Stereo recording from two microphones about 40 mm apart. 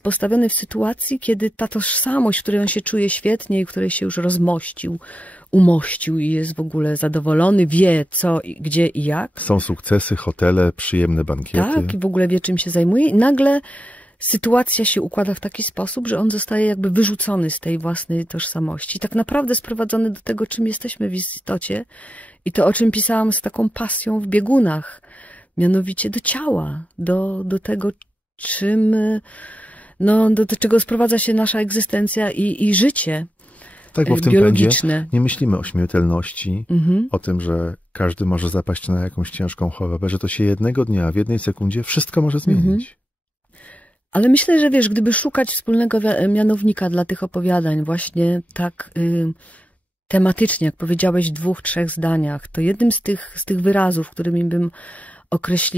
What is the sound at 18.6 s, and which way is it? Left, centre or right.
Speech, left.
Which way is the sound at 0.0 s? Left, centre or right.
Left.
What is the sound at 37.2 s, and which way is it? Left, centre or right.
Speech, left.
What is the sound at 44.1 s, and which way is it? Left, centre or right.
Speech, left.